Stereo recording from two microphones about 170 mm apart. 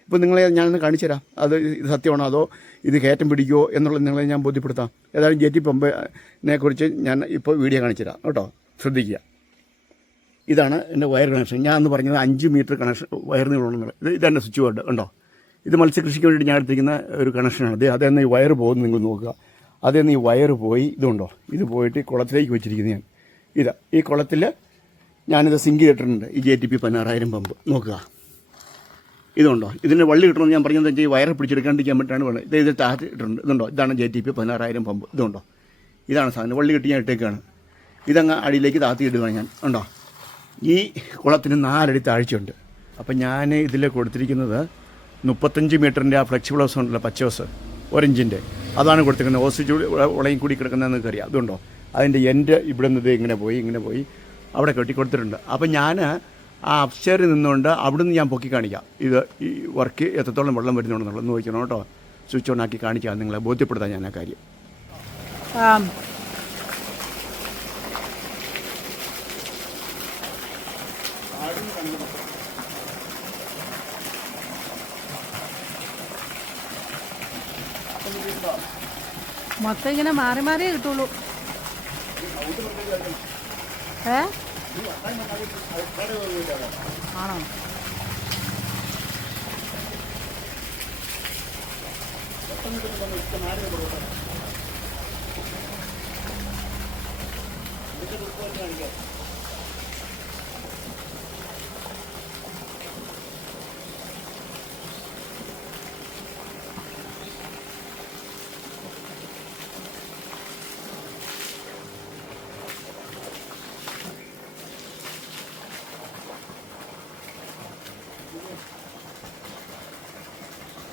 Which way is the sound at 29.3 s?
5° left (ahead or behind).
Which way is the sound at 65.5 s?
Centre (ahead or behind).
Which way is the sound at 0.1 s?
5° left (ahead or behind).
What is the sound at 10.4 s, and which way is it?
A man's voice, 15° left (ahead or behind).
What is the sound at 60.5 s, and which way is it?
Speech, 5° left (ahead or behind).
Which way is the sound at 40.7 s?
5° left (ahead or behind).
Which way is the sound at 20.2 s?
15° left (ahead or behind).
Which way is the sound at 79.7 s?
Centre (ahead or behind).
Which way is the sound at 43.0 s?
Centre (ahead or behind).